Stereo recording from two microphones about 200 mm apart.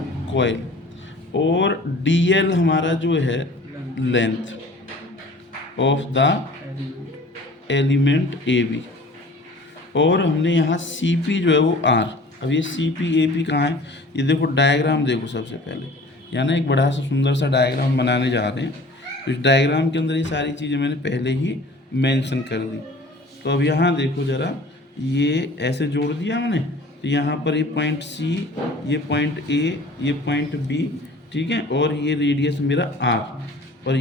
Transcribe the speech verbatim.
Coil, और D L हमारा जो है length of the element A B, और हमने यहाँ सी पी जो है वो आर। अब ये सी पी ए पी कहाँ है, ये देखो डायग्राम देखो सबसे पहले, यानी एक बड़ा सा सुंदर सा डायग्राम बनाने जा रहे हैं। तो इस डायग्राम के अंदर ये सारी चीज़ें मैंने पहले ही मेंशन कर दी। तो अब यहाँ देखो ज़रा, ये ऐसे जोड़ दिया हमने, तो यहाँ पर ये पॉइंट सी, ये पॉइंट ए, ये पॉइंट बी, ठीक है, और ये रेडियस मेरा आर।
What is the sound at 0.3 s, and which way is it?
Speech, 70° left (ahead or behind).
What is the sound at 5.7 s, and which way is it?
Speech, 65° left (ahead or behind).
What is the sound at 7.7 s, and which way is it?
Speech, 65° left (ahead or behind).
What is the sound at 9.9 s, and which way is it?
Speech, 65° left (ahead or behind).